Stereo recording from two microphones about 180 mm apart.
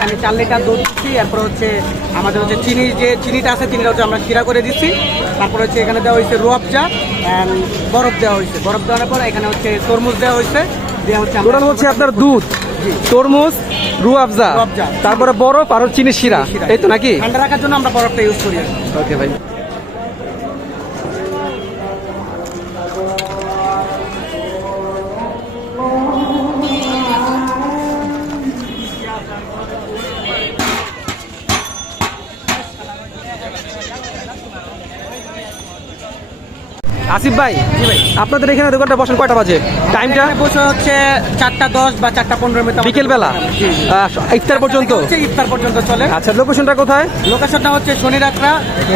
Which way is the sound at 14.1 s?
5° left (ahead or behind).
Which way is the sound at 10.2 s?
Centre (ahead or behind).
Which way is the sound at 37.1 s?
Centre (ahead or behind).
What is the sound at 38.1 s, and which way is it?
A man's voice, 15° left (ahead or behind).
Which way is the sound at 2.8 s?
5° left (ahead or behind).